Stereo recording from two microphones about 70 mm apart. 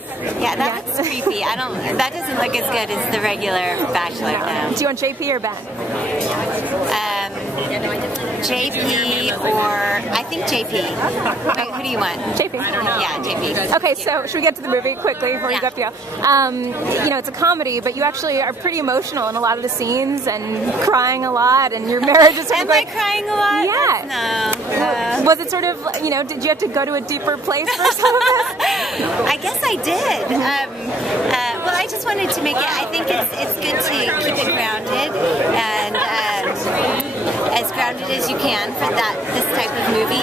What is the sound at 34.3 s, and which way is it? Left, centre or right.
Speech, right.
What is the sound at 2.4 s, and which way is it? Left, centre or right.
A woman's voice, centre.